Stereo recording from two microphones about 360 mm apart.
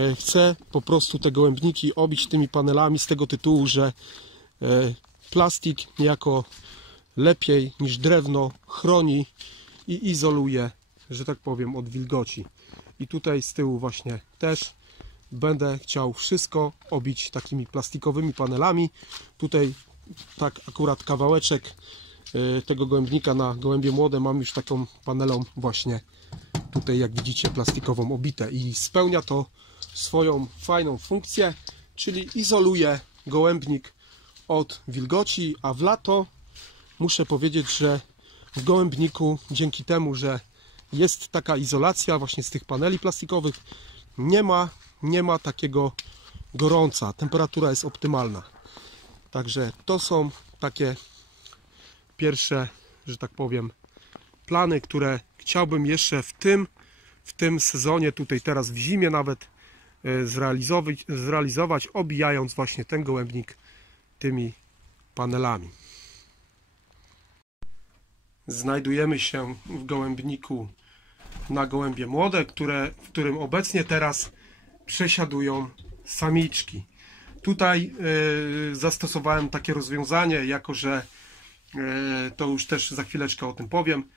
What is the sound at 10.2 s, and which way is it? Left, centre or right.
Speech, centre.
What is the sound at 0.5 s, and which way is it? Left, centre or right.
Speech, right.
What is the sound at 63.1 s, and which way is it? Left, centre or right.
A man's voice, centre.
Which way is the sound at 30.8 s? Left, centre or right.
Right.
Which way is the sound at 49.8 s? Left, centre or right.
Right.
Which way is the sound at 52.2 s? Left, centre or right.
Centre.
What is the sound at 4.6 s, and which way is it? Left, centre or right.
Speech, centre.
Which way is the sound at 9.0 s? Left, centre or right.
Right.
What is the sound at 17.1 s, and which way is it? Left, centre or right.
Speech, right.